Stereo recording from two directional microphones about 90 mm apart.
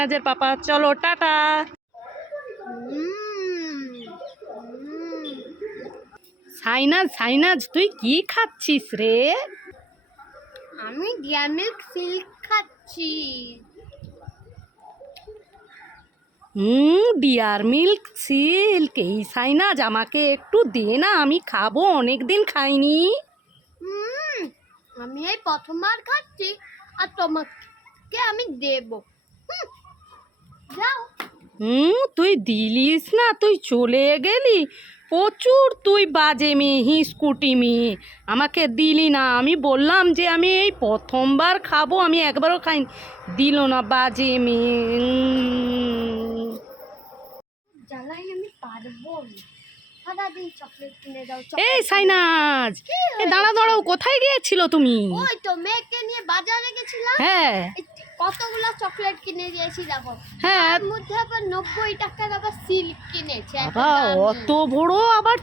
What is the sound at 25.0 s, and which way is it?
A child's voice, 25° left (ahead or behind).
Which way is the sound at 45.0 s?
10° right (ahead or behind).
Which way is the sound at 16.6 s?
15° right (ahead or behind).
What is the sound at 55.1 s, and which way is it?
A child's voice, 40° left (ahead or behind).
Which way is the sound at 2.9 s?
35° left (ahead or behind).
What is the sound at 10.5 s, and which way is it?
Dog, 25° left (ahead or behind).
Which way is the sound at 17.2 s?
25° right (ahead or behind).